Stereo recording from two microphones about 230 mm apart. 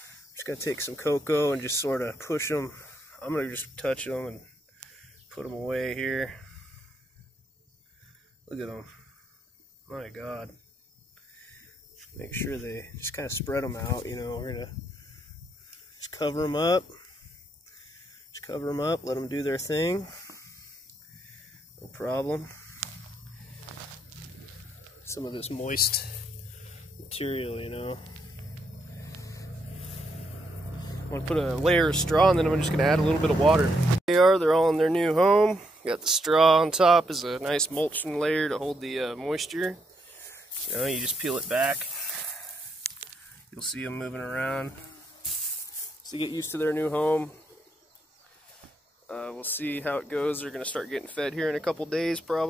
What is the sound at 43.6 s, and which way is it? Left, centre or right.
Speech, centre.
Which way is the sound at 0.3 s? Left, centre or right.
Centre.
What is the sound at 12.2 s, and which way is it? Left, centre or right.
Speech, centre.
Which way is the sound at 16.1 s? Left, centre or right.
Centre.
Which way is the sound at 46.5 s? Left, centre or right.
Centre.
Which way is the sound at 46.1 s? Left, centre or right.
Centre.